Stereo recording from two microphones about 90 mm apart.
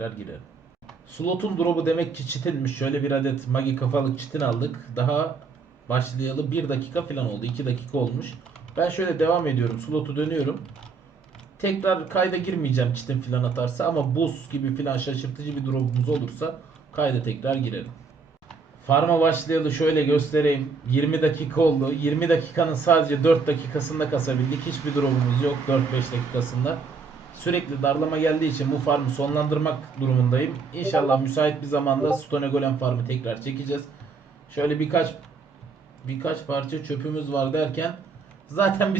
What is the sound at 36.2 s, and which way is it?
A man's voice, 20° left (ahead or behind).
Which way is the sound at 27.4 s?
25° left (ahead or behind).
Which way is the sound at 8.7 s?
25° left (ahead or behind).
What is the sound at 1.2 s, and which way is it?
Speech, 25° left (ahead or behind).